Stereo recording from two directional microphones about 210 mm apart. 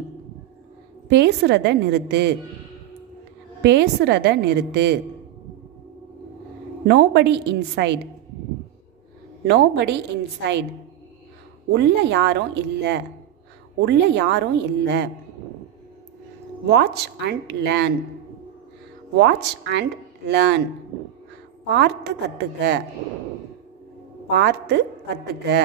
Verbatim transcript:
பேசுறத நிறுத்து. பேசுறத நிறுத்து. Nobody inside. Nobody inside. உள்ள யாரும் இல்லை. உள்ள யாரும் இல்லை. Watch and learn. Watch and learn. பார்த்து கற்றுக்க. பார்த்து கற்றுக்க.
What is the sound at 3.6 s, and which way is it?
A woman's voice, 55° right (ahead or behind).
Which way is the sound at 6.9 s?
50° right (ahead or behind).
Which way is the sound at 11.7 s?
55° right (ahead or behind).